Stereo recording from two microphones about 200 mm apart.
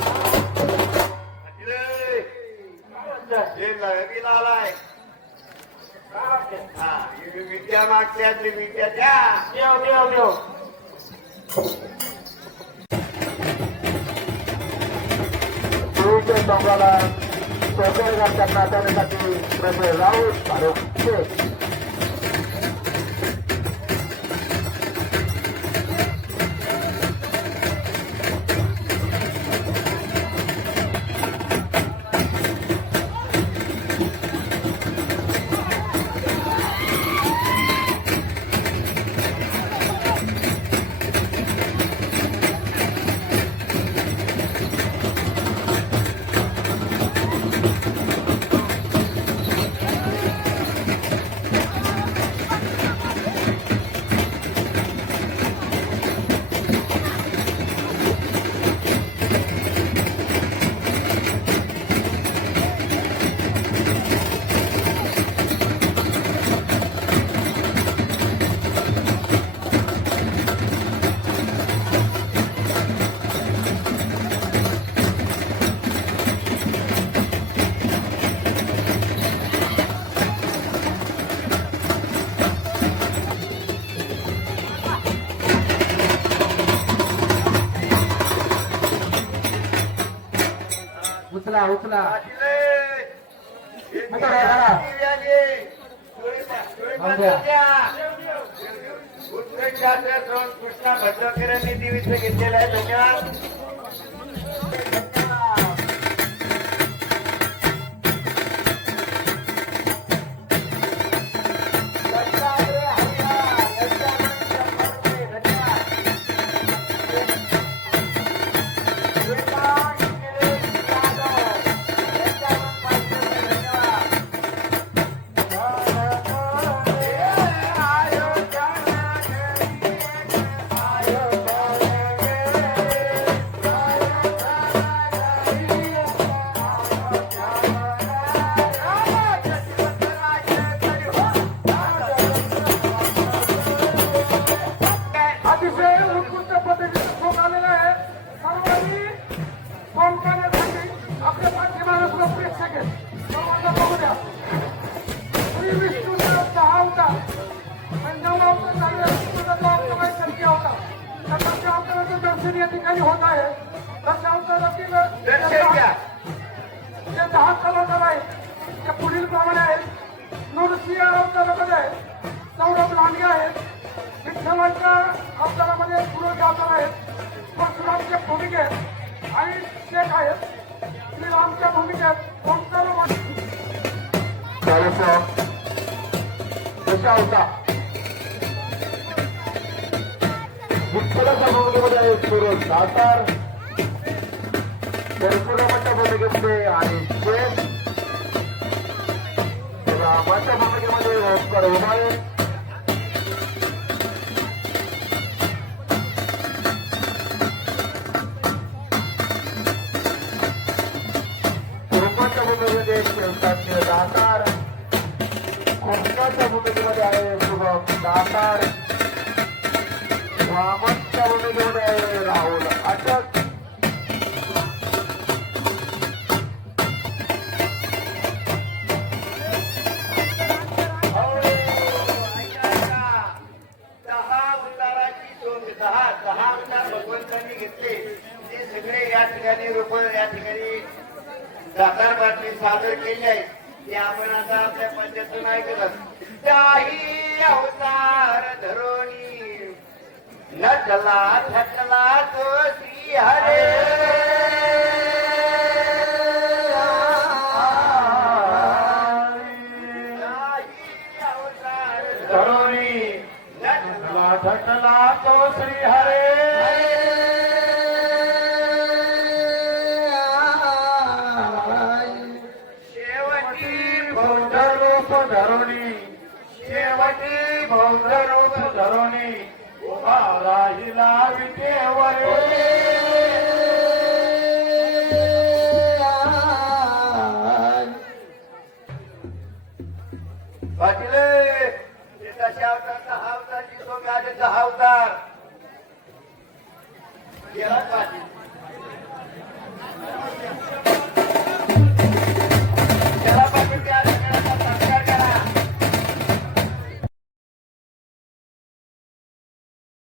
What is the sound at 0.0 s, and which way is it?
Music, 25° left (ahead or behind).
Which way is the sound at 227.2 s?
45° left (ahead or behind).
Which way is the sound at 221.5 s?
55° left (ahead or behind).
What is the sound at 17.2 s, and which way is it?
Music, 40° left (ahead or behind).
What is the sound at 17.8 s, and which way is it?
Speech, 40° left (ahead or behind).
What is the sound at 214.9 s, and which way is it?
Music, 30° left (ahead or behind).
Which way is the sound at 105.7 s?
60° left (ahead or behind).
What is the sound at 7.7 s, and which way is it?
Speech, 35° right (ahead or behind).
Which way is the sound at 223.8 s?
35° left (ahead or behind).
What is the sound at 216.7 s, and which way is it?
Music, 55° left (ahead or behind).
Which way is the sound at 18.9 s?
40° left (ahead or behind).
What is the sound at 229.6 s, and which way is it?
Music, 45° left (ahead or behind).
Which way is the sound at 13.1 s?
40° left (ahead or behind).